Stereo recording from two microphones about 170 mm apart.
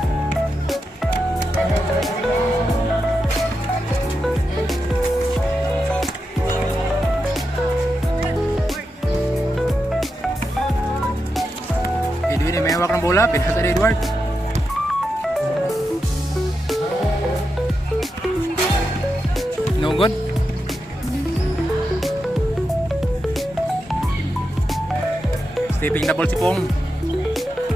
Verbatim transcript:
Edwin may hawak ng bola, pinasa ni Edward. No good. Stepping double si Pong.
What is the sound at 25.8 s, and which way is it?
Speech, 5° left (ahead or behind).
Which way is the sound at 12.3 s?
20° left (ahead or behind).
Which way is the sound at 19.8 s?
30° left (ahead or behind).